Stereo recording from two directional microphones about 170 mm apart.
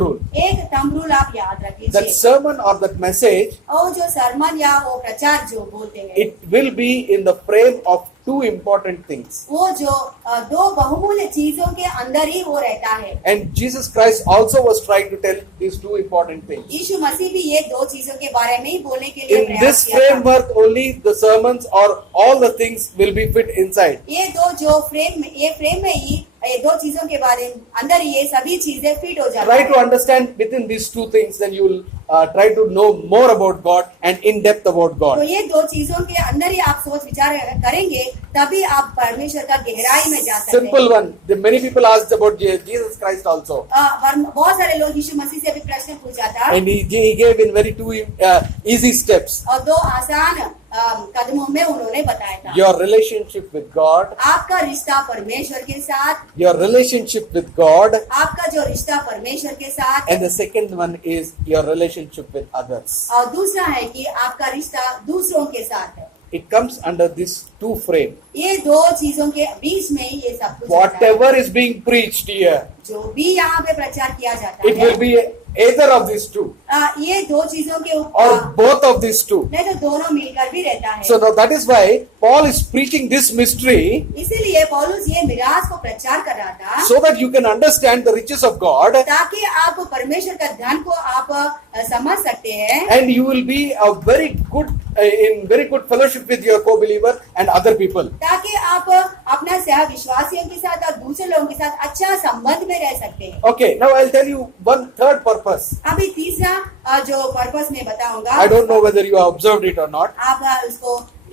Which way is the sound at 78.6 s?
35° right (ahead or behind).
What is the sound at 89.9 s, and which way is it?
A woman's voice, 65° right (ahead or behind).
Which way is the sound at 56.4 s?
35° right (ahead or behind).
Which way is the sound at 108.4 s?
35° right (ahead or behind).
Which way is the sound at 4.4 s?
65° right (ahead or behind).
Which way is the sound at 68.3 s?
70° right (ahead or behind).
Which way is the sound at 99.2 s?
65° right (ahead or behind).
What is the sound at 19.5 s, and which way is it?
Speech, 45° right (ahead or behind).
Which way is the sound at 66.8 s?
45° right (ahead or behind).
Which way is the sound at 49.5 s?
65° right (ahead or behind).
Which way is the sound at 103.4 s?
40° right (ahead or behind).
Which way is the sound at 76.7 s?
65° right (ahead or behind).